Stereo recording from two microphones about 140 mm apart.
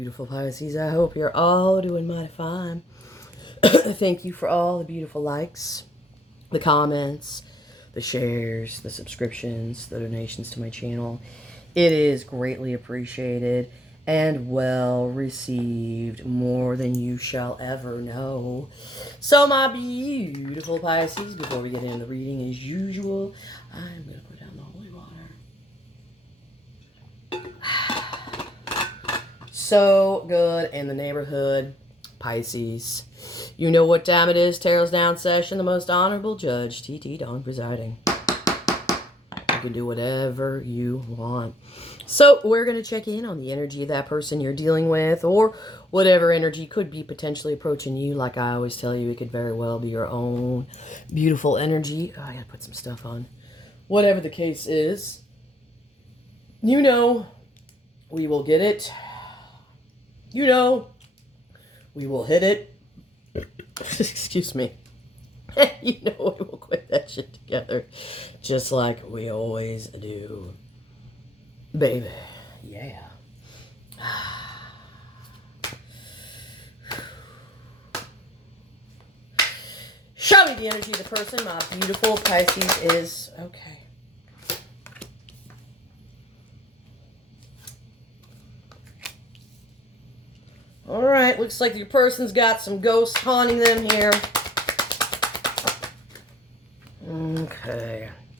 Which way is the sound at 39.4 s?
30° left (ahead or behind).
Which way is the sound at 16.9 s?
20° left (ahead or behind).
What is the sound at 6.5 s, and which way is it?
Speech, 40° left (ahead or behind).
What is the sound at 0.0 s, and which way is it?
Speech, 25° left (ahead or behind).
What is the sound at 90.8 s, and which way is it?
Speech, 25° left (ahead or behind).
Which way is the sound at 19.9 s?
35° left (ahead or behind).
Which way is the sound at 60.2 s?
35° left (ahead or behind).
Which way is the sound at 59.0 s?
30° left (ahead or behind).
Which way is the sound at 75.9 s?
35° left (ahead or behind).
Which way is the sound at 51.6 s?
30° left (ahead or behind).